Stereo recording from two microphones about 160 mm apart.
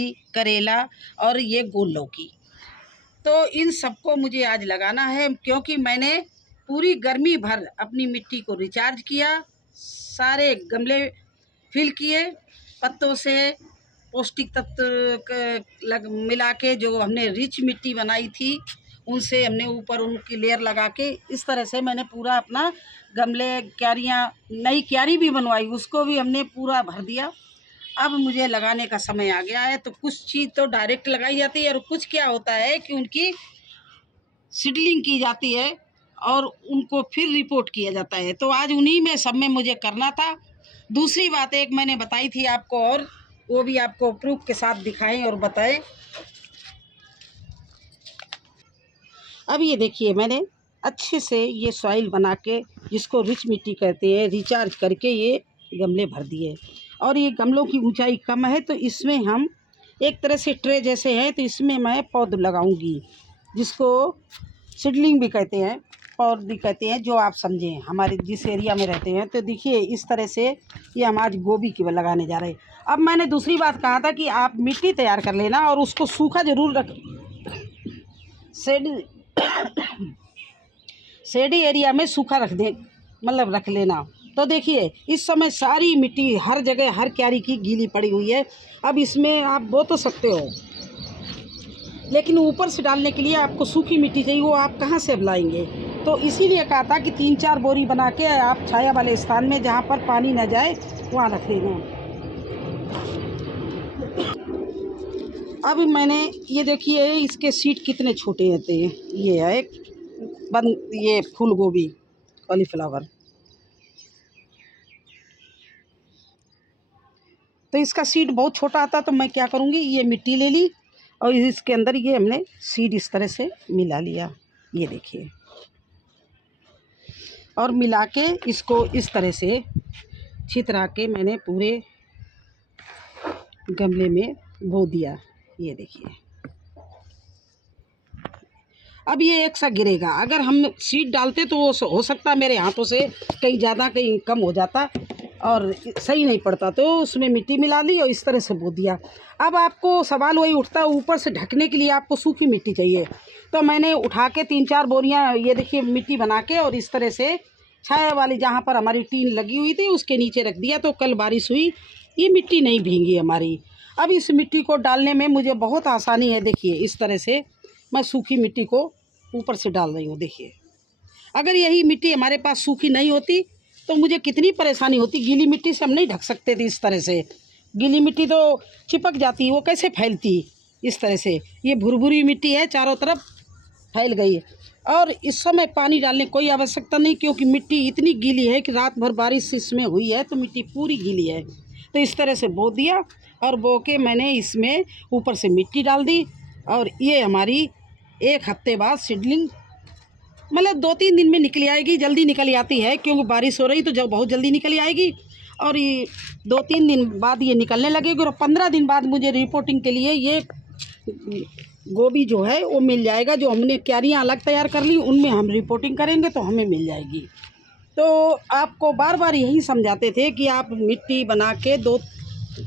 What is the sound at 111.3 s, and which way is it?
Speech, centre (ahead or behind).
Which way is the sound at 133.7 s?
35° right (ahead or behind).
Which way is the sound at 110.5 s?
Centre (ahead or behind).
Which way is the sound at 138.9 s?
35° right (ahead or behind).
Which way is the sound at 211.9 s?
40° right (ahead or behind).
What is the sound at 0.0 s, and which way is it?
Speech, 60° left (ahead or behind).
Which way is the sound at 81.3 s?
15° right (ahead or behind).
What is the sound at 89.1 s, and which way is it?
A woman's voice, 45° right (ahead or behind).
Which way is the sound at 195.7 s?
35° right (ahead or behind).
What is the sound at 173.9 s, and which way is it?
Speech, 50° right (ahead or behind).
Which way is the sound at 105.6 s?
30° right (ahead or behind).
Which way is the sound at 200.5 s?
55° right (ahead or behind).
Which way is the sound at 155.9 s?
15° right (ahead or behind).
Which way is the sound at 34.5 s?
45° left (ahead or behind).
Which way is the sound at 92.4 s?
35° right (ahead or behind).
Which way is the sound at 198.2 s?
65° right (ahead or behind).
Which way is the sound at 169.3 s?
35° right (ahead or behind).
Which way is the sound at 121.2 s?
10° right (ahead or behind).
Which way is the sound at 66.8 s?
15° right (ahead or behind).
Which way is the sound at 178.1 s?
45° right (ahead or behind).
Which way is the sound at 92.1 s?
20° right (ahead or behind).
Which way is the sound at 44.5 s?
40° left (ahead or behind).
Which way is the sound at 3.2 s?
90° left.